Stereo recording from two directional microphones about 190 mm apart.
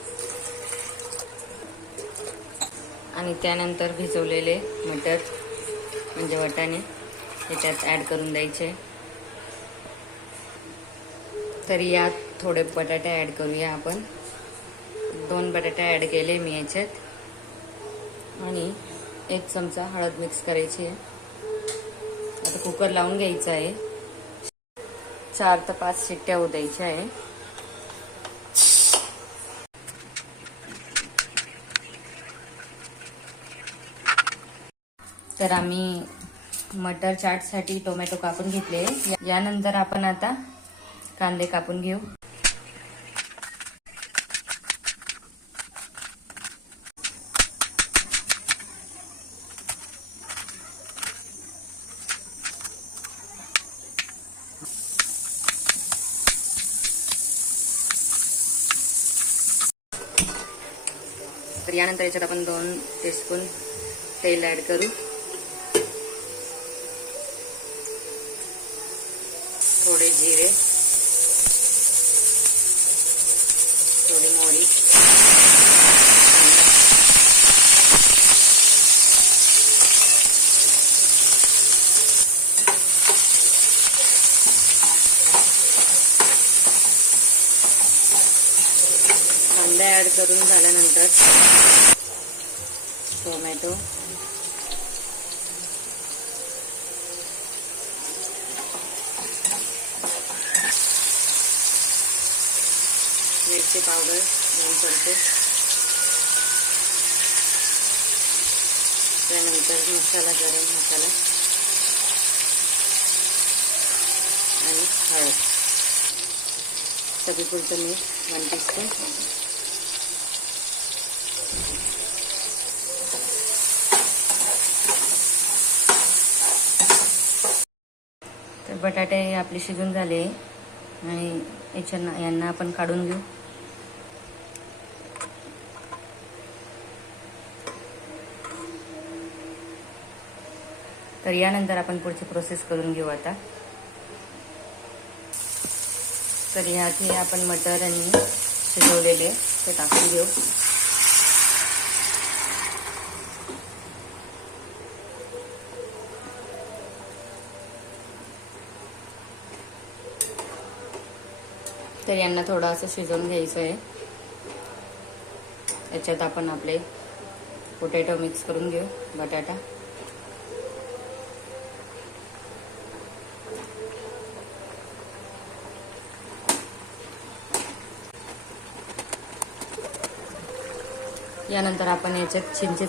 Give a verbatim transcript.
आणि त्यानंतर भिजवलेले मटर म्हणजे वाटाणे हे त्यात ॲड करून द्यायचे. तर यात थोडे बटाटे ॲड करूया आपण. दोन बटाटे ॲड केले मी याच्यात. आणि एक चमचा हळद मिक्स करायची आहे. आता कुकर लावून घ्यायचा आहे. चार ते पाच शिट्ट्या होऊ द्यायच्या आहे. तर आम्ही मटर चाटसाठी टोमॅटो कापून घेतले. यानंतर आपण आता कांदे कापून घेऊ. तर यानंतर याच्यात आपण दोन टीस्पून तेल ऍड करू. थोडे जिरे, थोडी मोहरी, कांदा ऍड करून झाल्यानंतर टोमॅटो, मिरची पावडर दोन चमचे, त्यानंतर मसाला, गरम मसाला आणि हळद, चवीपुरतं मीठ वन टीस्पून, तर बटाटे आपले शिजून झाले आणि याच्या यांना आपण काढून घेऊ. तर यानंतर आपण पुढची प्रोसेस करून घेऊ आता. तर ह्यात हे आपण मटर आणि शिजवलेले ते टाकून घेऊ. तर यांना थोडं असं शिजवून घ्यायचं आहे. याच्यात आपण आपले पोटॅटो मिक्स करून घेऊ, बटाटा, यानंतर आपण याच्यात चिंचेचा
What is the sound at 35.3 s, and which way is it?
A woman's voice, 20° left (ahead or behind).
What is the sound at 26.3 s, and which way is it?
Speech, 10° left (ahead or behind).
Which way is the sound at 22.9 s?
30° left (ahead or behind).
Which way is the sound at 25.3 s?
15° right (ahead or behind).